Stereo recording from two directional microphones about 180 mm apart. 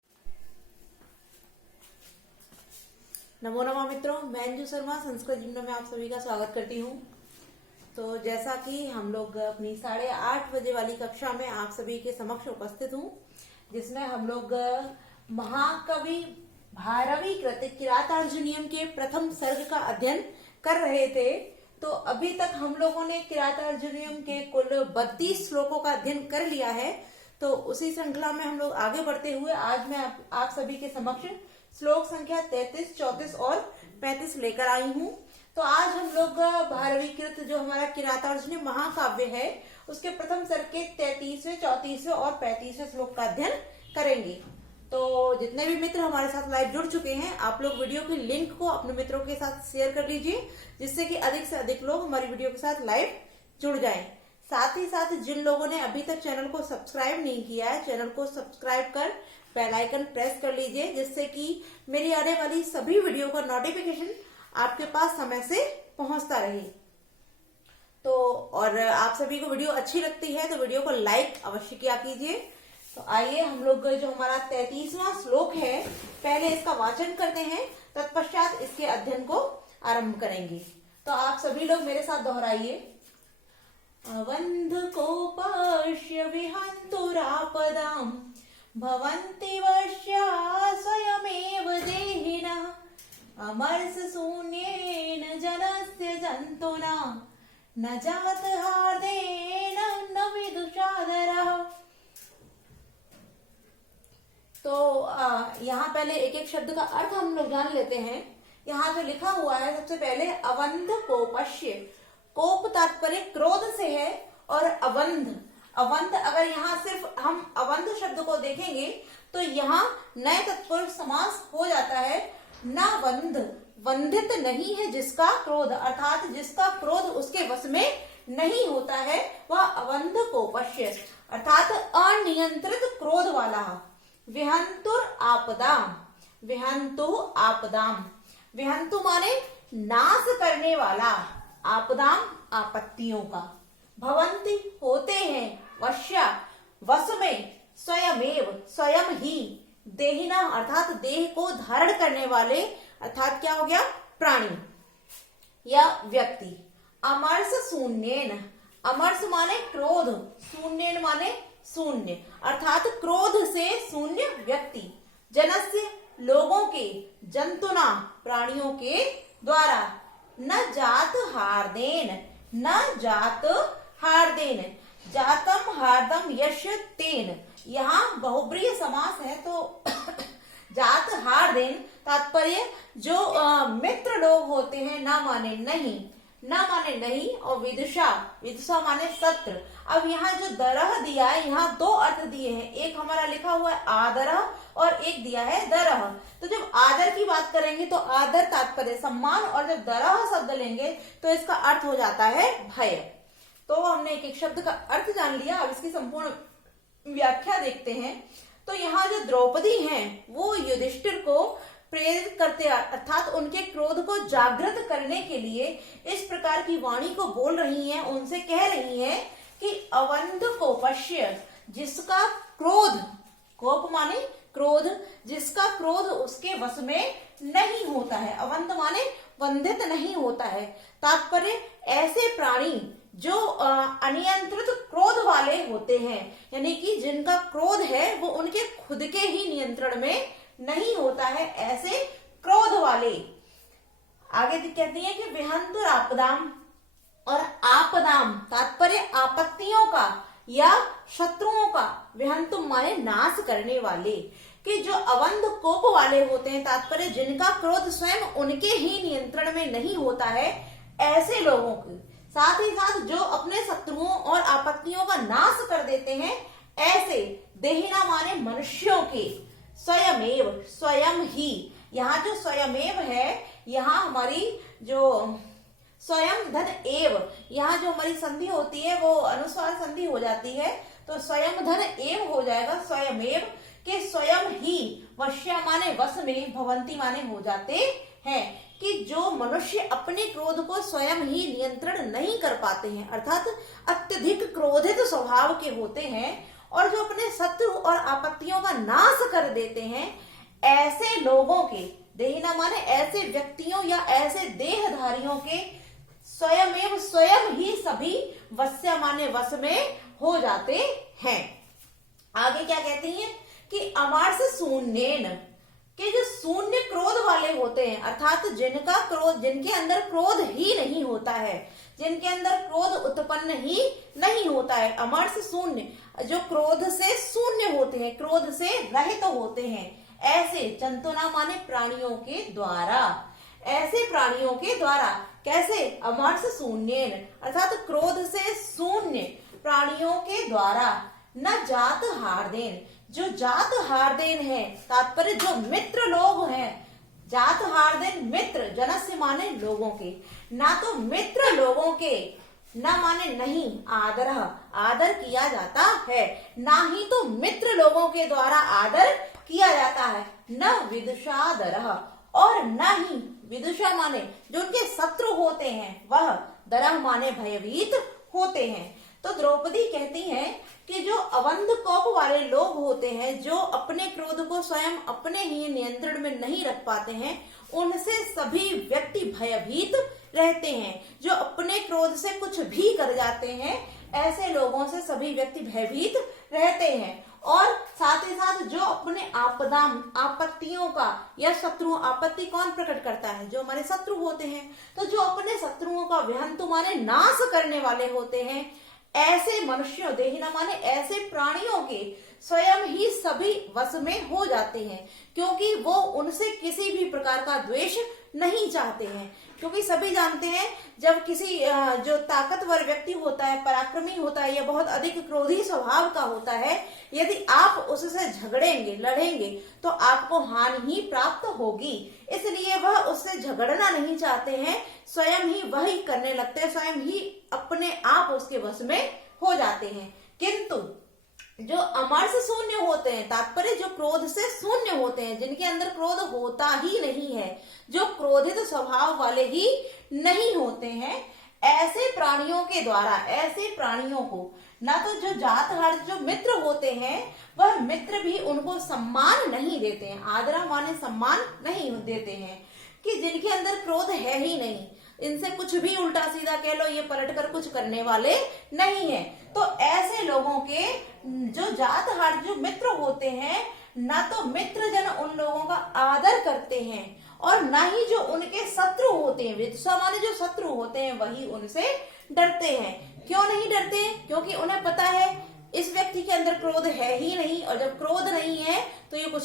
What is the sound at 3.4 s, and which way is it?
A woman's voice, 20° left (ahead or behind).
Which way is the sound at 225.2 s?
20° left (ahead or behind).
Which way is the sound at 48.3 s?
20° left (ahead or behind).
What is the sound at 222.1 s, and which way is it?
A woman's voice, 20° left (ahead or behind).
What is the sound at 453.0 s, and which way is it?
A woman's voice, 20° left (ahead or behind).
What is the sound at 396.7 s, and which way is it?
A woman's voice, 25° left (ahead or behind).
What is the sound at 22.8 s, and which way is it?
A woman's voice, 20° left (ahead or behind).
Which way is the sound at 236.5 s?
20° left (ahead or behind).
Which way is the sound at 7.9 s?
15° left (ahead or behind).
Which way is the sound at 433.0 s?
20° left (ahead or behind).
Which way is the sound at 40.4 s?
15° left (ahead or behind).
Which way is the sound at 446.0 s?
20° left (ahead or behind).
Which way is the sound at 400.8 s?
25° left (ahead or behind).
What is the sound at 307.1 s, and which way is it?
A woman's voice, 20° left (ahead or behind).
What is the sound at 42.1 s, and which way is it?
A woman's voice, 15° left (ahead or behind).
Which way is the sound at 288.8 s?
25° left (ahead or behind).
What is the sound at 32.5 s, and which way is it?
Speech, 15° left (ahead or behind).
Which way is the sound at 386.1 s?
20° left (ahead or behind).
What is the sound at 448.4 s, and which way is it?
A woman's voice, 25° left (ahead or behind).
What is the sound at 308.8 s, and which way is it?
A woman's voice, 20° left (ahead or behind).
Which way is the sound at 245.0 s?
10° left (ahead or behind).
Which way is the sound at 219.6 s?
20° left (ahead or behind).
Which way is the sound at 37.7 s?
20° left (ahead or behind).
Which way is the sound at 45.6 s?
20° left (ahead or behind).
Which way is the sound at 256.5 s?
20° left (ahead or behind).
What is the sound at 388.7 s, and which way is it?
A woman's voice, 25° left (ahead or behind).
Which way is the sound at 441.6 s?
20° left (ahead or behind).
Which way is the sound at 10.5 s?
20° left (ahead or behind).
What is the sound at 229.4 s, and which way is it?
A woman's voice, 25° left (ahead or behind).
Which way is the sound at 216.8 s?
20° left (ahead or behind).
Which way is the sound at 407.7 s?
20° left (ahead or behind).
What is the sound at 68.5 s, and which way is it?
A woman's voice, 20° left (ahead or behind).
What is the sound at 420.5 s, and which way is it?
A woman's voice, 25° left (ahead or behind).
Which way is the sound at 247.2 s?
20° left (ahead or behind).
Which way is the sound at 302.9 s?
20° left (ahead or behind).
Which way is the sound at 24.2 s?
20° left (ahead or behind).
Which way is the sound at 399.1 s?
25° left (ahead or behind).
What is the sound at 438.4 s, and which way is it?
A woman's voice, 25° left (ahead or behind).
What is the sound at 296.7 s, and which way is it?
A woman's voice, 20° left (ahead or behind).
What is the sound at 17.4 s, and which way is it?
A woman's voice, 20° left (ahead or behind).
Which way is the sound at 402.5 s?
20° left (ahead or behind).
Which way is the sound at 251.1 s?
20° left (ahead or behind).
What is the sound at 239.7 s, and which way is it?
A woman's voice, 20° left (ahead or behind).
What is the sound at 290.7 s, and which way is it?
A woman's voice, 20° left (ahead or behind).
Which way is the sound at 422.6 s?
20° left (ahead or behind).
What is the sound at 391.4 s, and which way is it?
A woman's voice, 20° left (ahead or behind).